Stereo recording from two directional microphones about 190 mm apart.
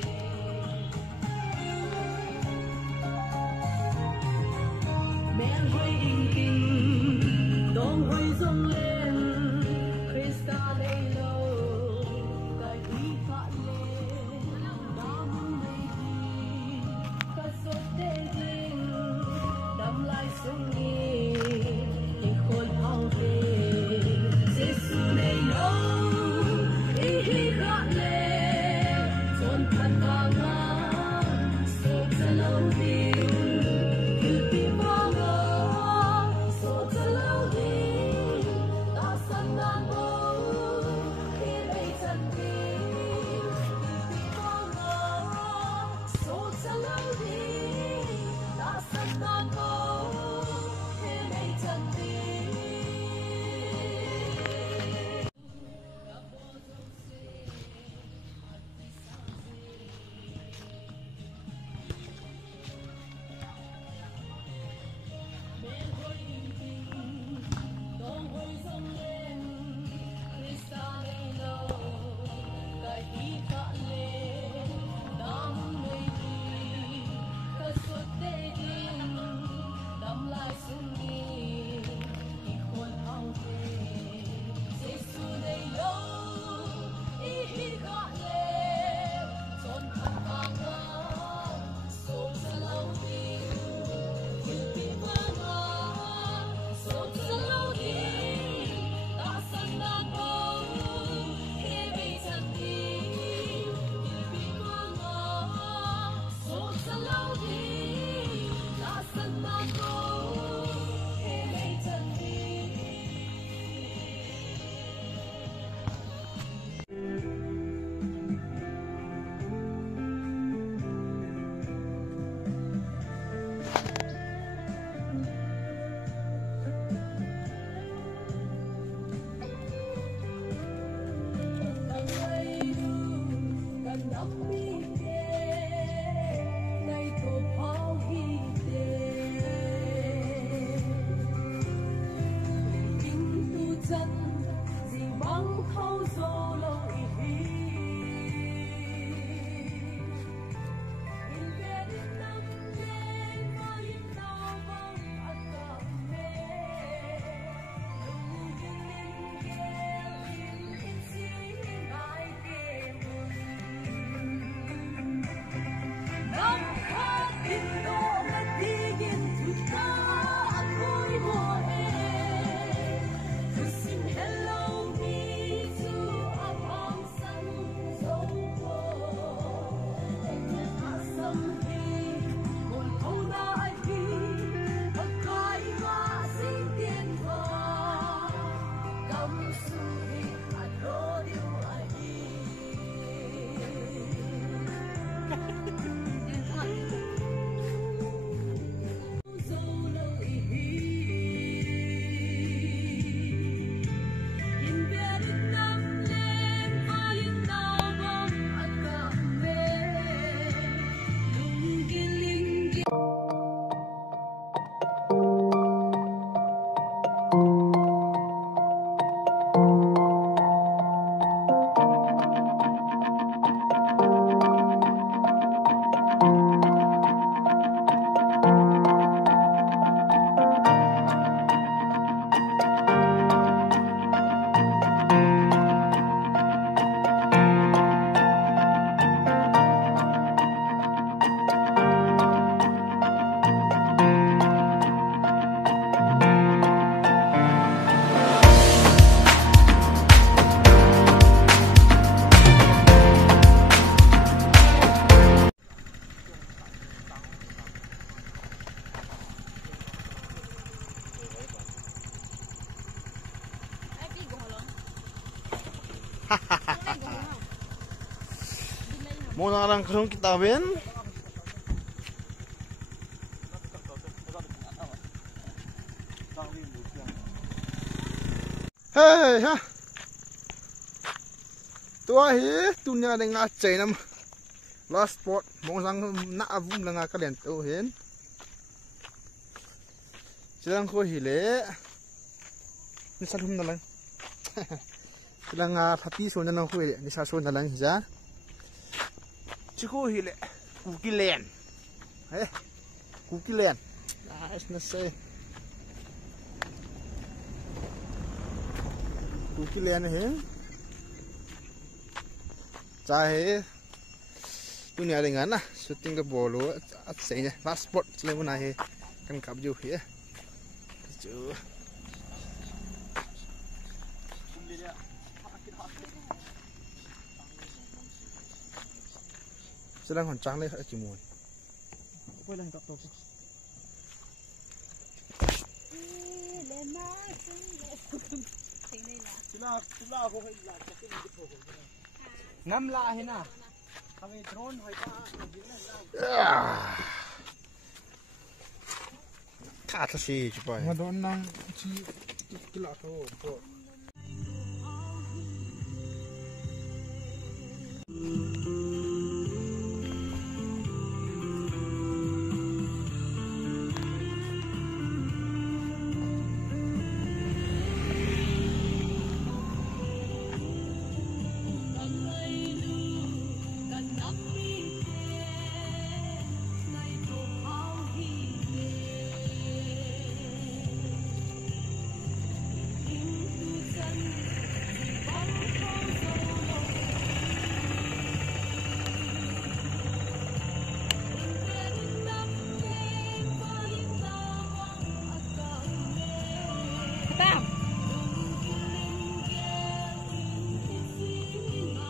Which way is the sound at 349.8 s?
10° left (ahead or behind).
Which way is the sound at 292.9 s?
10° left (ahead or behind).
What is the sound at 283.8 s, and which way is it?
Speech, centre (ahead or behind).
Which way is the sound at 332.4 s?
55° left (ahead or behind).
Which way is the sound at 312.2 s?
Centre (ahead or behind).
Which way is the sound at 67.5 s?
70° right (ahead or behind).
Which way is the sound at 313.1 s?
10° right (ahead or behind).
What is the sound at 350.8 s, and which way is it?
Speech, 15° left (ahead or behind).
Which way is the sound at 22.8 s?
25° right (ahead or behind).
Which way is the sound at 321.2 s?
Centre (ahead or behind).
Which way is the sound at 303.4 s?
20° right (ahead or behind).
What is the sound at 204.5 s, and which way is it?
Music, 30° left (ahead or behind).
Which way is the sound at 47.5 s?
20° left (ahead or behind).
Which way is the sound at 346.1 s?
5° right (ahead or behind).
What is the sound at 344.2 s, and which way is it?
Speech, 10° left (ahead or behind).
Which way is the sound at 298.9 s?
10° left (ahead or behind).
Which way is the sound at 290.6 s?
Centre (ahead or behind).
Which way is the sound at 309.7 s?
15° right (ahead or behind).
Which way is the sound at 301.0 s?
5° right (ahead or behind).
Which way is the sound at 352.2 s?
30° right (ahead or behind).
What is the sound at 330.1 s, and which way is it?
Speech, 10° right (ahead or behind).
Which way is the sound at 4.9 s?
15° left (ahead or behind).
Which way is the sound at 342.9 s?
30° right (ahead or behind).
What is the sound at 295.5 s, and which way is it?
Speech, 15° right (ahead or behind).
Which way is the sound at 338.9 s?
60° right (ahead or behind).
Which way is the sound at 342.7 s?
45° right (ahead or behind).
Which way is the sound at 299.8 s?
Centre (ahead or behind).